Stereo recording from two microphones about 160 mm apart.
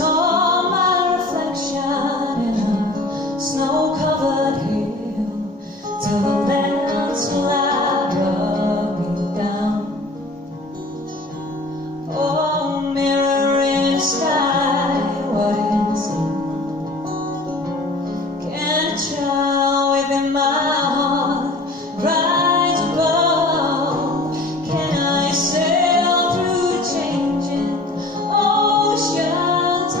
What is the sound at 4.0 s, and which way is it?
Music, 60° right (ahead or behind).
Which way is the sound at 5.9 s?
60° right (ahead or behind).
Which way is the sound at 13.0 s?
65° right (ahead or behind).